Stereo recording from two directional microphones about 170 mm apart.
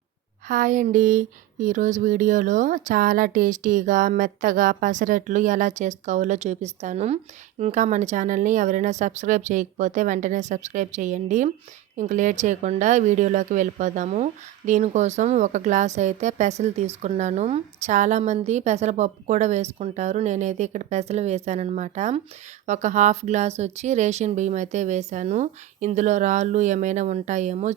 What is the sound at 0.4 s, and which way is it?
Speech, 50° right (ahead or behind).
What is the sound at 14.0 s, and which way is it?
Speech, 45° right (ahead or behind).